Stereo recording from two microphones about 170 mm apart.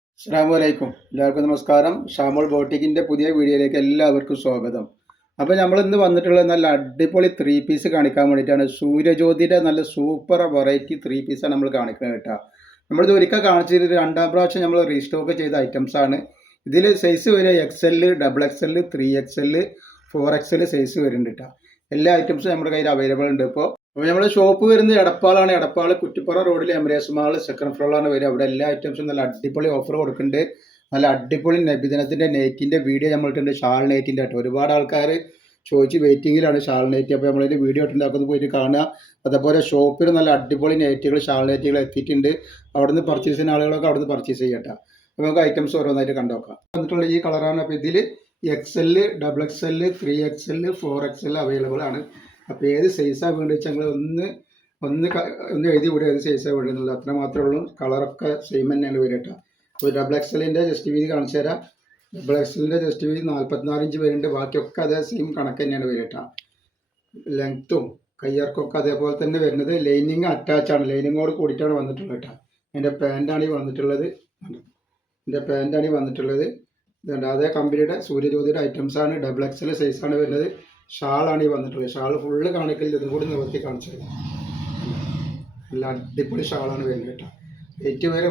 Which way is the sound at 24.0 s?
10° left (ahead or behind).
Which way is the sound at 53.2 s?
10° left (ahead or behind).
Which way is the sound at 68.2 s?
10° left (ahead or behind).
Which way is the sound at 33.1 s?
15° left (ahead or behind).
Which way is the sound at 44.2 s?
30° left (ahead or behind).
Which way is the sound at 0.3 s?
5° right (ahead or behind).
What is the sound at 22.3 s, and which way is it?
Speech, 90° left.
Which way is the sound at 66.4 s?
Centre (ahead or behind).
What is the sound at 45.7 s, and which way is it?
Speech, 10° left (ahead or behind).